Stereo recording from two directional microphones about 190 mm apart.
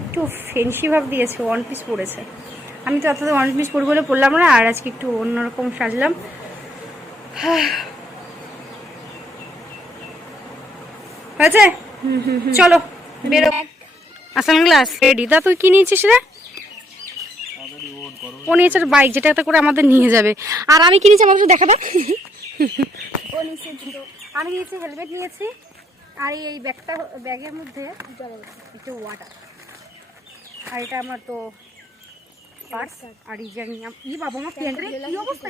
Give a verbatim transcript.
একটু ফেন্সি ভাব দিয়েছে, ওয়ান পিস পরেছে। আমি তো এত ওয়ান পিস পরবো বলে পরলাম না, আর আজকে একটু অন্যরকম সাজলাম। হয়েছে, চলো বেরো। আসান গ্লাস রেডি। তা তুই কি নিয়েছিস রে? ও নিয়েছে বাইক, যেটা একটা করে আমাদের নিয়ে যাবে। আর আমি কি নিয়েছি আমাদের দেখা দাও। আমি নিয়েছি হেলমেট নিয়েছি, আর এই ব্যাগটা, ব্যাগের মধ্যে একটু ওয়াটার, আর এটা আমার তো পার্স। আর এই যে ই বাবা মা কি অবস্থা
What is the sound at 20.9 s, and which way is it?
Speech, 35° right (ahead or behind).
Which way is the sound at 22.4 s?
55° right (ahead or behind).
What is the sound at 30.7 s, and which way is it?
Speech, 15° right (ahead or behind).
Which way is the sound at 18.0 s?
Centre (ahead or behind).